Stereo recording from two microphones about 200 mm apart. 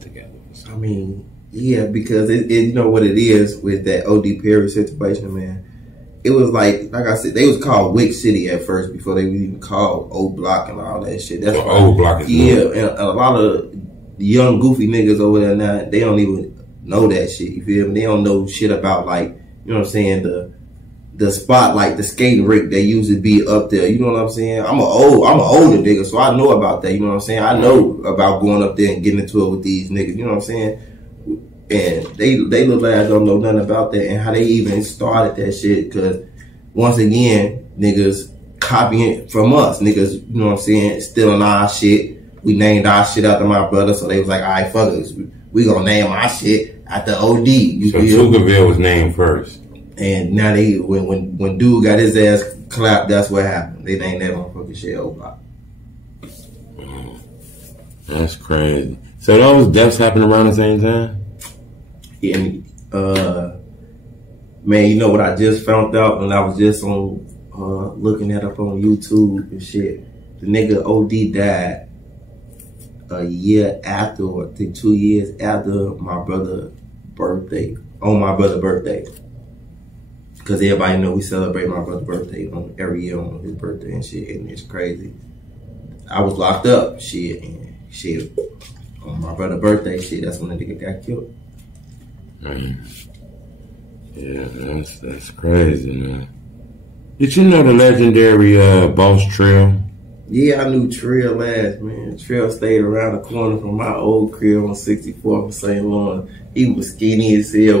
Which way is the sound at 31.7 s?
Centre (ahead or behind).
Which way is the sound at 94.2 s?
35° left (ahead or behind).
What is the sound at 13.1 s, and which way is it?
Speech, centre (ahead or behind).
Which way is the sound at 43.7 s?
Centre (ahead or behind).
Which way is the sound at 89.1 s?
Centre (ahead or behind).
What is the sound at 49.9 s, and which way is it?
Speech, centre (ahead or behind).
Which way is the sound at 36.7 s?
Centre (ahead or behind).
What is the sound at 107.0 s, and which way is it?
Speech, centre (ahead or behind).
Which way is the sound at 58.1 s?
30° left (ahead or behind).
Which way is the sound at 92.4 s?
35° left (ahead or behind).